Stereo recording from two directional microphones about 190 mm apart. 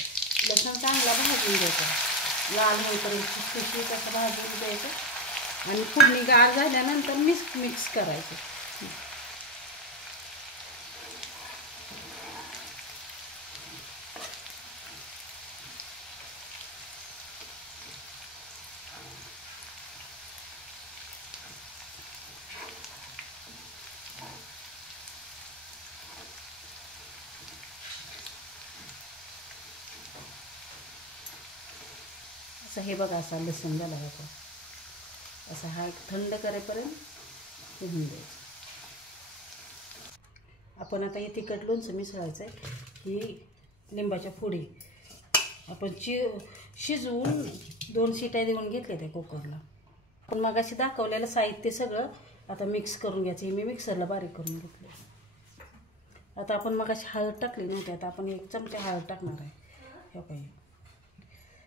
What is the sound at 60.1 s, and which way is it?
A woman's voice, 40° left (ahead or behind).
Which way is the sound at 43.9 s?
40° left (ahead or behind).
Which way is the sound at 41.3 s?
40° left (ahead or behind).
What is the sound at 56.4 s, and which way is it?
Speech, 40° left (ahead or behind).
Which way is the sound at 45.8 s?
40° left (ahead or behind).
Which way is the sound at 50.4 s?
40° left (ahead or behind).